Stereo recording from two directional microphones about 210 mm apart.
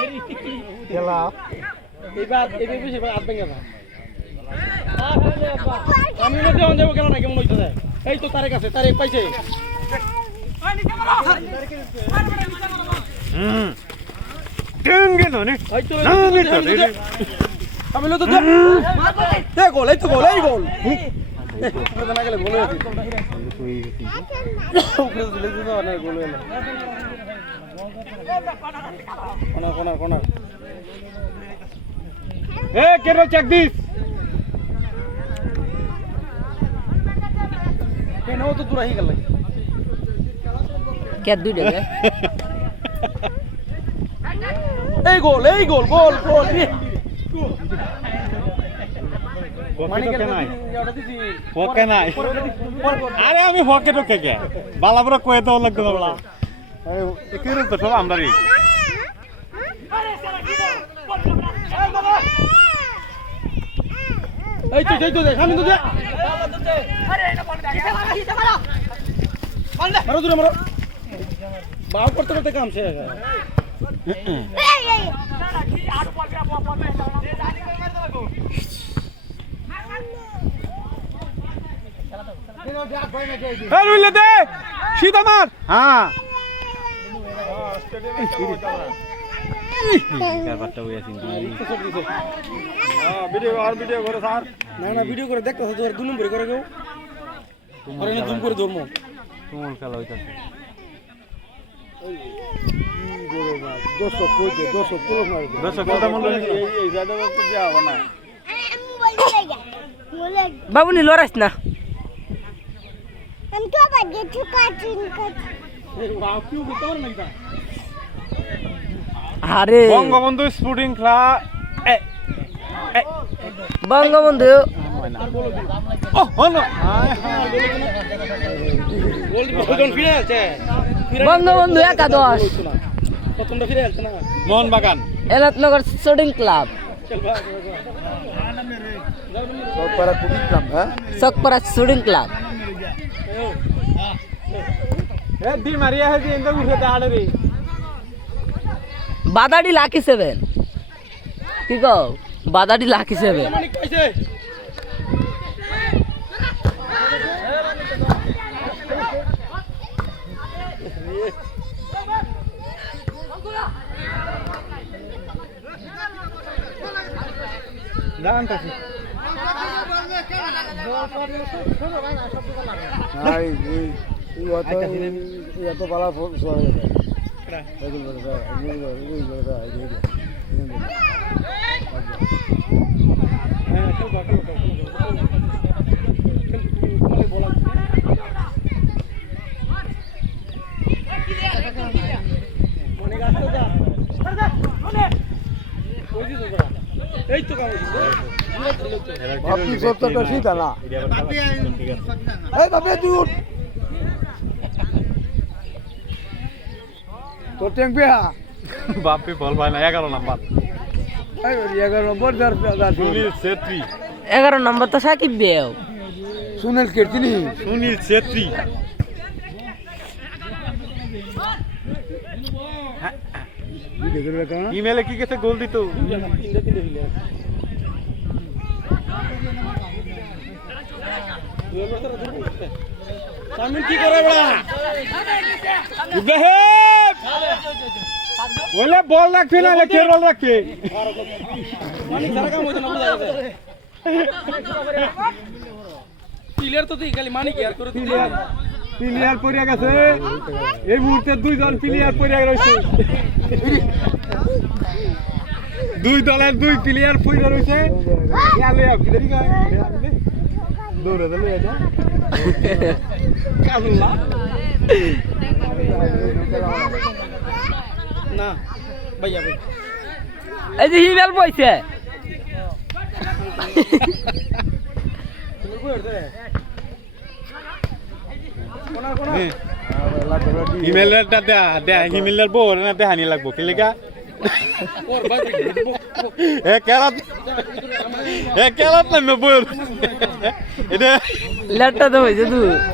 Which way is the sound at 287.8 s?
55° left (ahead or behind).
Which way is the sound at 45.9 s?
15° left (ahead or behind).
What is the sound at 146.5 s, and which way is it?
Speech, 30° right (ahead or behind).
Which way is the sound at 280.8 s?
50° right (ahead or behind).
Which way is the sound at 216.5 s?
25° left (ahead or behind).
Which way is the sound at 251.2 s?
45° right (ahead or behind).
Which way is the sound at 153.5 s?
40° left (ahead or behind).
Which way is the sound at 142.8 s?
45° left (ahead or behind).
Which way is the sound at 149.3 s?
Centre (ahead or behind).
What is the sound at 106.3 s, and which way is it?
Speech, 35° left (ahead or behind).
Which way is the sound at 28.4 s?
5° left (ahead or behind).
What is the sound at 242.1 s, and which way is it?
Speech, 35° left (ahead or behind).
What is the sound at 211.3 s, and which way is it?
Speech, 40° left (ahead or behind).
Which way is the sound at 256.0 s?
45° right (ahead or behind).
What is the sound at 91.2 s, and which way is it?
Speech, 45° left (ahead or behind).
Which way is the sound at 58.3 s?
45° left (ahead or behind).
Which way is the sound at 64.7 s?
40° left (ahead or behind).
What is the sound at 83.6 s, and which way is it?
Speech, 10° right (ahead or behind).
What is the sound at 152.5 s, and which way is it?
Speech, centre (ahead or behind).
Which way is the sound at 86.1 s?
30° left (ahead or behind).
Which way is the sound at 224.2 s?
45° left (ahead or behind).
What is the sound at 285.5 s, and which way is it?
A man's voice, 5° left (ahead or behind).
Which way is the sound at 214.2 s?
5° right (ahead or behind).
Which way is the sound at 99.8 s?
10° right (ahead or behind).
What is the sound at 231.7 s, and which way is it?
Speech, 45° left (ahead or behind).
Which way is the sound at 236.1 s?
35° right (ahead or behind).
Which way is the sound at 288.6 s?
20° right (ahead or behind).